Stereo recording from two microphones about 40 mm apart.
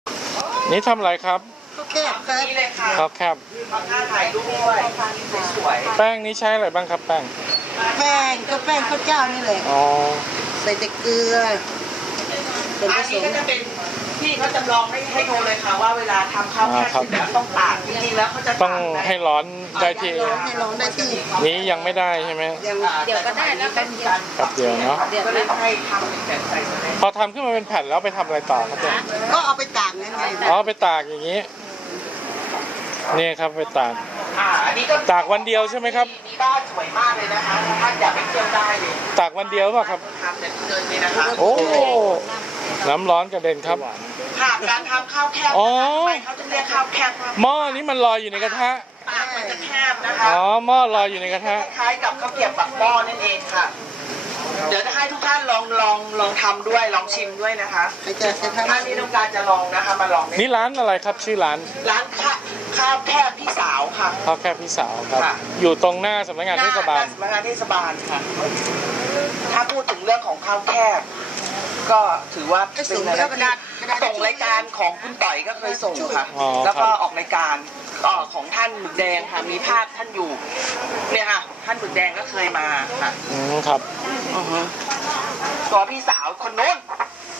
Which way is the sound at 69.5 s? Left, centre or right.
Right.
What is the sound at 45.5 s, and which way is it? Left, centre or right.
A man's voice, centre.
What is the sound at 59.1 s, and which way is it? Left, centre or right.
Speech, right.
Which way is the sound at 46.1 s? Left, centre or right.
Right.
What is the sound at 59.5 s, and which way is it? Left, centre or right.
Speech, right.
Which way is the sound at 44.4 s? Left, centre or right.
Right.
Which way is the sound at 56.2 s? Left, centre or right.
Right.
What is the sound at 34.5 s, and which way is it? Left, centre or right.
Speech, left.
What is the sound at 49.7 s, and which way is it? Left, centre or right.
Speech, right.